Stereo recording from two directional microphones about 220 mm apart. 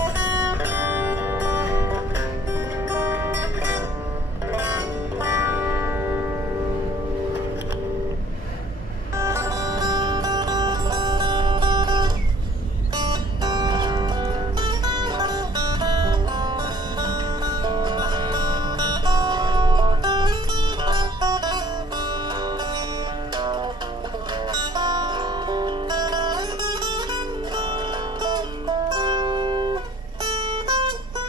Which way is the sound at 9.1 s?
15° right (ahead or behind).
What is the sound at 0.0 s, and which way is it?
Music, 10° right (ahead or behind).